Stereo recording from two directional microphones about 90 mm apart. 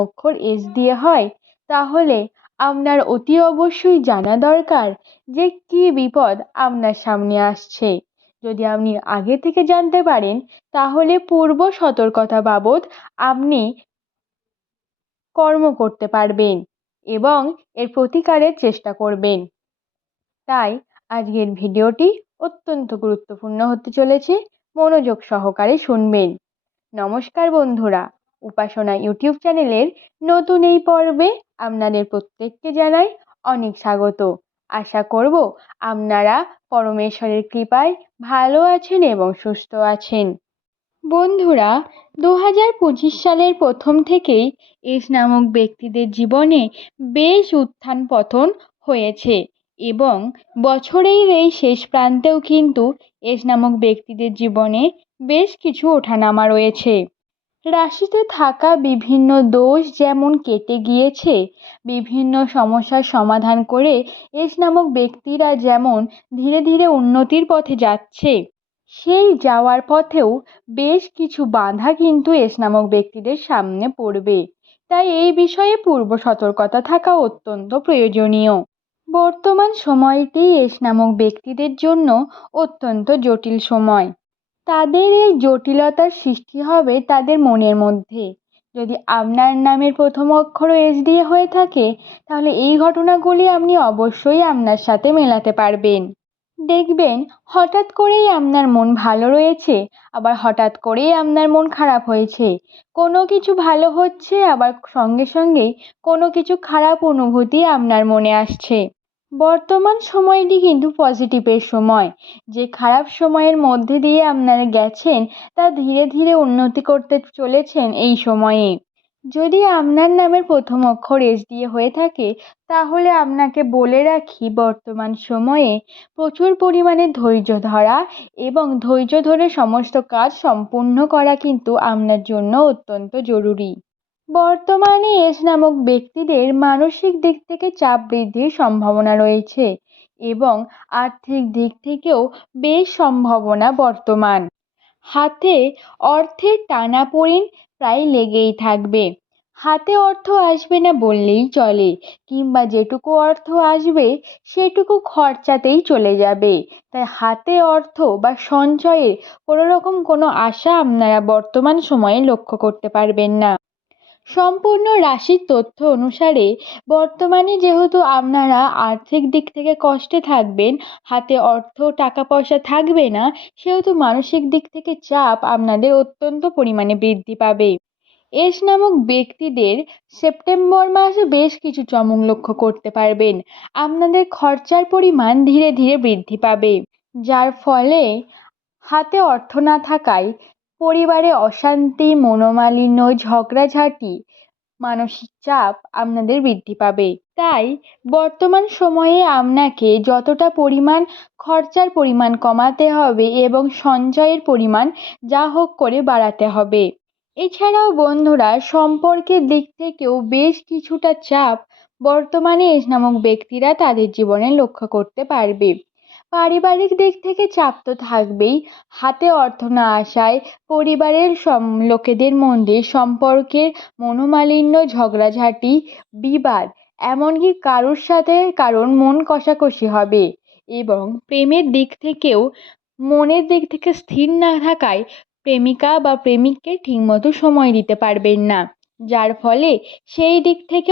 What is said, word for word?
অক্ষর এস দিয়ে হয়, তাহলে আপনার অতি অবশ্যই জানা দরকার যে কী বিপদ আপনার সামনে আসছে। যদি আপনি আগে থেকে জানতে পারেন তাহলে পূর্ব সতর্কতা বাবদ আপনি কর্ম করতে পারবেন এবং এর প্রতিকারের চেষ্টা করবেন। তাই আজকের ভিডিওটি অত্যন্ত গুরুত্বপূর্ণ হতে চলেছে, মনোযোগ সহকারে শুনবেন। নমস্কার বন্ধুরা, উপাসনা ইউটিউব চ্যানেলের নতুন এই পর্বে আপনাদের প্রত্যেককে জানাই অনেক স্বাগত। আশা করব আপনারা পরমেশ্বরের কৃপায় ভালো আছেন এবং সুস্থ আছেন। বন্ধুরা, দু হাজার পঁচিশ সালের প্রথম থেকেই এস নামক ব্যক্তিদের জীবনে বেশ উত্থান পতন হয়েছে এবং বছরের এই শেষ প্রান্তেও কিন্তু এস নামক ব্যক্তিদের জীবনে বেশ কিছু ওঠানামা রয়েছে। রাশিতে থাকা বিভিন্ন দোষ যেমন কেটে গিয়েছে, বিভিন্ন সমস্যার সমাধান করে এস নামক ব্যক্তিরা যেমন ধীরে ধীরে উন্নতির পথে যাচ্ছে, সেই যাওয়ার পথেও বেশ কিছু বাধা কিন্তু এস নামক ব্যক্তিদের সামনে পড়বে। তাই এই বিষয়ে পূর্ব সতর্কতা থাকা অত্যন্ত প্রয়োজনীয়। বর্তমান সময়টি এস নামক ব্যক্তিদের জন্য অত্যন্ত জটিল সময়। তাদের এই জটিলতার সৃষ্টি হবে তাদের মনের মধ্যে। যদি আপনার নামের প্রথম অক্ষর এস দিয়ে হয়ে থাকে তাহলে এই ঘটনাগুলি আপনি অবশ্যই আপনার সাথে মেলাতে পারবেন। দেখবেন হঠাৎ করেই আপনার মন ভালো রয়েছে, আবার হঠাৎ করেই আপনার মন খারাপ হয়েছে। কোনো কিছু ভালো হচ্ছে, আবার সঙ্গে সঙ্গেই কোনো কিছু খারাপ অনুভূতি আপনার মনে আসছে। বর্তমান সময়টি কিন্তু পজিটিভের সময়। যে খারাপ সময়ের মধ্যে দিয়ে আপনারা গেছেন তা ধীরে ধীরে উন্নতি করতে চলেছেন এই সময়ে। যদি আপনার নামের প্রথম অক্ষর এস দিয়ে হয়ে থাকে তাহলে আপনাকে বলে রাখি, বর্তমান সময়ে প্রচুর পরিমাণে ধৈর্য ধরা এবং ধৈর্য ধরে সমস্ত কাজ সম্পূর্ণ করা কিন্তু আপনার জন্য অত্যন্ত জরুরি। বর্তমানে এস নামক ব্যক্তিদের মানসিক দিক থেকে চাপ বৃদ্ধির সম্ভাবনা রয়েছে এবং আর্থিক দিক থেকেও বেশ সম্ভাবনা বর্তমান। হাতে অর্থের টানাপোড়েন প্রায় লেগেই থাকবে। হাতে অর্থ আসবে না বললেই চলে, কিংবা যেটুকু অর্থ আসবে সেটুকু খরচাতেই চলে যাবে। তাই হাতে অর্থ বা সঞ্চয়ের কোনো রকম কোনো আশা আপনারা বর্তমান সময়ে লক্ষ্য করতে পারবেন না। সম্পূর্ণ রাশির তথ্য অনুসারে বর্তমানে যেহেতু আপনারা আর্থিক দিক থেকে কষ্টে থাকবেন, হাতে অর্থ টাকা পয়সা থাকবে না, সেহেতু মানসিক দিক থেকে চাপ আপনাদের অত্যন্ত পরিমাণে বৃদ্ধি পাবে। এস নামক ব্যক্তিদের সেপ্টেম্বর মাসে বেশ কিছু চমক লক্ষ্য করতে পারবেন। আপনাদের খরচার পরিমাণ ধীরে ধীরে বৃদ্ধি পাবে, যার ফলে হাতে অর্থ না থাকায় পরিবারে অশান্তি, মনোমালিন্য, ঝগড়াঝাঁটি, মানসিক চাপ আপনাদের বৃদ্ধি পাবে। তাই বর্তমান সময়ে আপনাকে যতটা পরিমাণ খরচার পরিমাণ কমাতে হবে এবং সঞ্চয়ের পরিমাণ যা হোক করে বাড়াতে হবে। এছাড়াও বন্ধুরা, সম্পর্কের দিক থেকেও বেশ কিছুটা চাপ বর্তমানে এস নামক ব্যক্তিরা তাদের জীবনে লক্ষ্য করতে পারবে। পারিবারিক দিক থেকে চাপ তো থাকবেই, হাতে অর্থ না আসায় পরিবারের লোকেদের মধ্যে সম্পর্কের মনোমালিন্য, ঝগড়াঝাঁটি, বিবাদ, এমনকি কারোর সাথে কারোর মন কষাকষি হবে এবং প্রেমের দিক থেকেও মনের দিক থেকে স্থির না থাকায় প্রেমিকা বা প্রেমিককে ঠিকমতো সময় দিতে পারবেন না, যার ফলে সেই দিক থেকে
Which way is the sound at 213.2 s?
75° left (ahead or behind).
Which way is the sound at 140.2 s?
20° left (ahead or behind).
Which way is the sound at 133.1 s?
45° left (ahead or behind).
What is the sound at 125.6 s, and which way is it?
A woman's voice, 30° left (ahead or behind).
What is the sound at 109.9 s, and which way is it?
A woman's voice, 35° left (ahead or behind).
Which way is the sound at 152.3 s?
45° left (ahead or behind).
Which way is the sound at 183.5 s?
90° left.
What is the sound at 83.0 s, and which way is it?
Speech, 40° left (ahead or behind).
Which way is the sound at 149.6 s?
35° left (ahead or behind).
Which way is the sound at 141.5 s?
35° left (ahead or behind).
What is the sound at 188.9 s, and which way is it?
A woman's voice, 30° left (ahead or behind).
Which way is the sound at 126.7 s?
20° left (ahead or behind).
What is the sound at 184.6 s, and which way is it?
A woman's voice, 45° left (ahead or behind).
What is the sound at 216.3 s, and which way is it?
Speech, 35° left (ahead or behind).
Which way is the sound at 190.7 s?
25° left (ahead or behind).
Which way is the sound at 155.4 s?
30° left (ahead or behind).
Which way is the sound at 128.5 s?
15° left (ahead or behind).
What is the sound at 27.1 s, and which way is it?
A woman's voice, 15° left (ahead or behind).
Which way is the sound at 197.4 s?
65° left (ahead or behind).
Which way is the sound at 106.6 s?
30° left (ahead or behind).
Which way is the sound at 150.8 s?
75° left (ahead or behind).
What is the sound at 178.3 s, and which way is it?
A woman's voice, 55° left (ahead or behind).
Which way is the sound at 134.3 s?
35° left (ahead or behind).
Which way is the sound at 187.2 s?
55° left (ahead or behind).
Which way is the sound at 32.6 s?
30° left (ahead or behind).